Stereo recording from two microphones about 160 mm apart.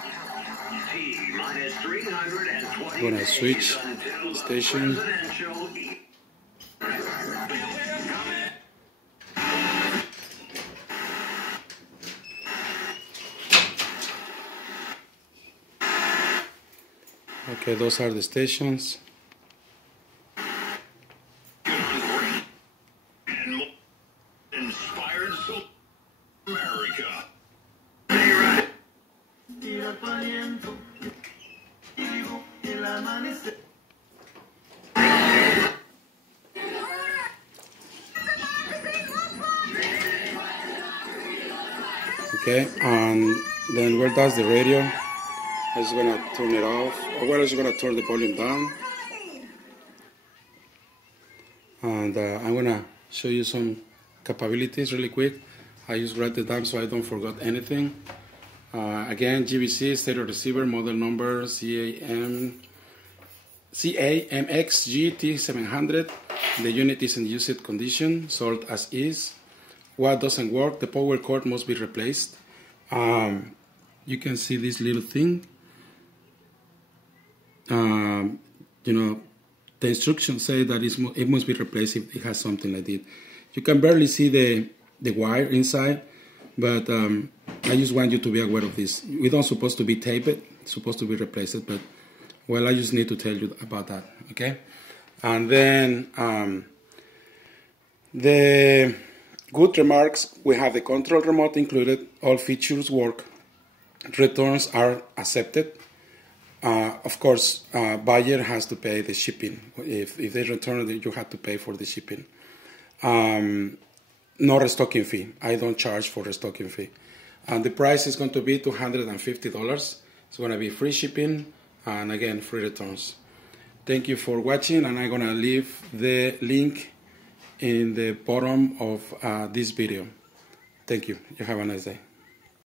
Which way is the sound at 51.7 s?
5° right (ahead or behind).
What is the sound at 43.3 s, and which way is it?
Speech, 15° left (ahead or behind).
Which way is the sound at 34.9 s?
15° left (ahead or behind).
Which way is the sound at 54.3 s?
10° right (ahead or behind).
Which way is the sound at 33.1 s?
15° right (ahead or behind).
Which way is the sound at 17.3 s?
15° right (ahead or behind).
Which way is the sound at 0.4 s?
15° left (ahead or behind).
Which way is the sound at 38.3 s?
15° left (ahead or behind).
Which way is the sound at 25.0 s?
15° left (ahead or behind).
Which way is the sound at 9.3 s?
15° left (ahead or behind).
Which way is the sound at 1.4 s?
20° left (ahead or behind).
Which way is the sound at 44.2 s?
10° right (ahead or behind).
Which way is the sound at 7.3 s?
15° right (ahead or behind).